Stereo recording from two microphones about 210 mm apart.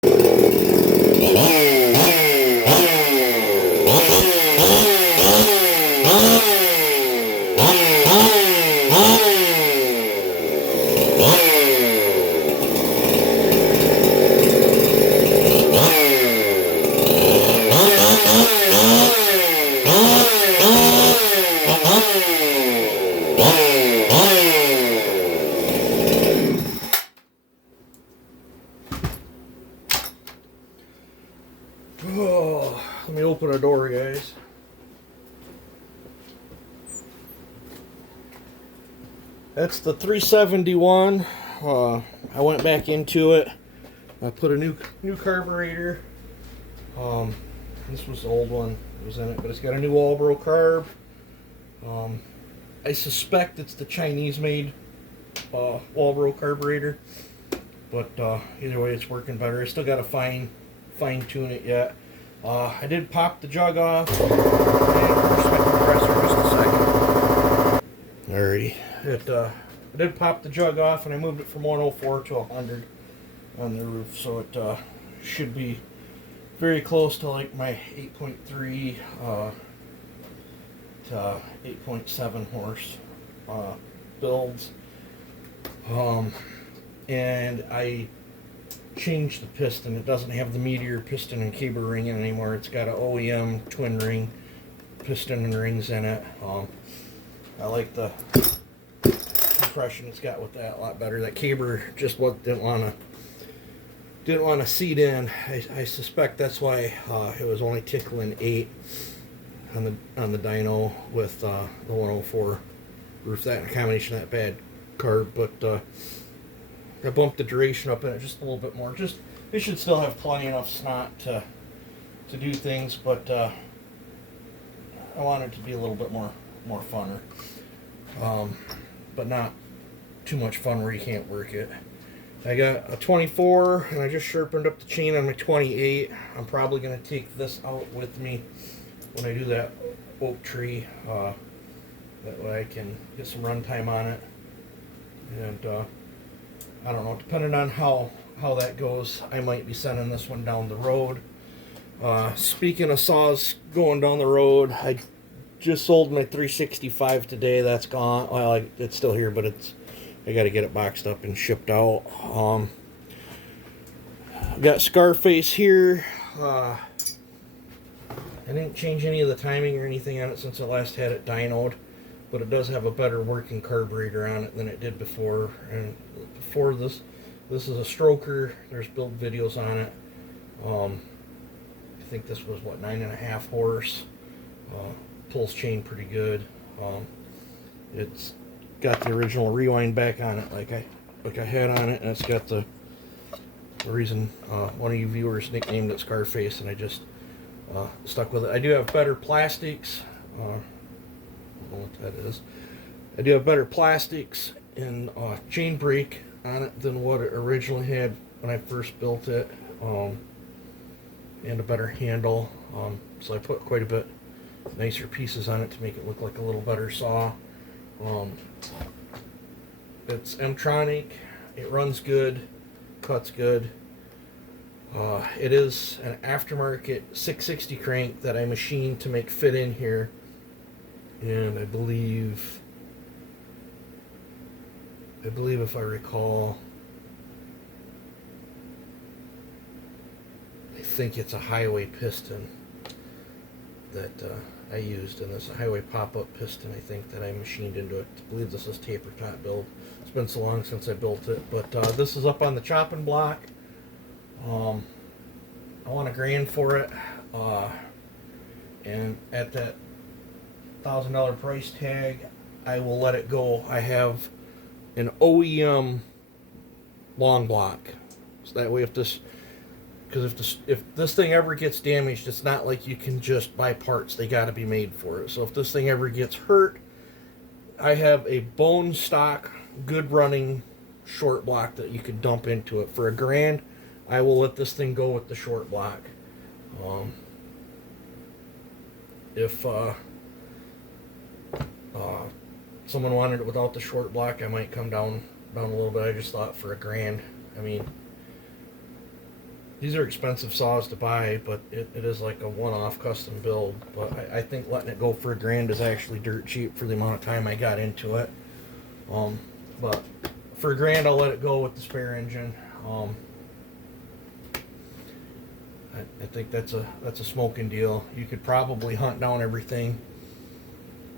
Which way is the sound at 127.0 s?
35° left (ahead or behind).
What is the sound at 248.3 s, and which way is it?
Speech, 50° left (ahead or behind).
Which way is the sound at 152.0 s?
65° left (ahead or behind).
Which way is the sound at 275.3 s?
60° left (ahead or behind).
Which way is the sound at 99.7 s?
35° left (ahead or behind).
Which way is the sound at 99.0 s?
10° left (ahead or behind).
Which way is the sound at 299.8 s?
50° left (ahead or behind).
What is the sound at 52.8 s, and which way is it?
Speech, 50° left (ahead or behind).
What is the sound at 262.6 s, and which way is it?
A man's voice, 55° left (ahead or behind).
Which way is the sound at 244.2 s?
50° left (ahead or behind).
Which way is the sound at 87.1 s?
50° left (ahead or behind).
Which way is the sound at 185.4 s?
55° left (ahead or behind).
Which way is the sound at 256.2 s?
60° left (ahead or behind).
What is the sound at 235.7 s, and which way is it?
Speech, 55° left (ahead or behind).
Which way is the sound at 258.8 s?
55° left (ahead or behind).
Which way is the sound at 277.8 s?
55° left (ahead or behind).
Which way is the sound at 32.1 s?
45° left (ahead or behind).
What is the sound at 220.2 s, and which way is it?
Speech, 55° left (ahead or behind).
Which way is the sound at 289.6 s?
55° left (ahead or behind).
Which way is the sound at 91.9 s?
55° left (ahead or behind).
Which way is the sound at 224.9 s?
50° left (ahead or behind).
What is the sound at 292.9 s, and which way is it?
Speech, 50° left (ahead or behind).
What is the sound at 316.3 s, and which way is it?
Speech, 55° left (ahead or behind).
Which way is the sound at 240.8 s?
50° left (ahead or behind).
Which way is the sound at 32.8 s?
65° left (ahead or behind).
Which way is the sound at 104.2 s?
65° left (ahead or behind).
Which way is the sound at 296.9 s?
45° left (ahead or behind).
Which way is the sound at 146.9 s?
50° left (ahead or behind).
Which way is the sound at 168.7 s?
50° left (ahead or behind).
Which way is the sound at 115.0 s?
65° left (ahead or behind).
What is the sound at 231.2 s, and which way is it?
Speech, 50° left (ahead or behind).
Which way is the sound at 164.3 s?
25° left (ahead or behind).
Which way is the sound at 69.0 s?
65° left (ahead or behind).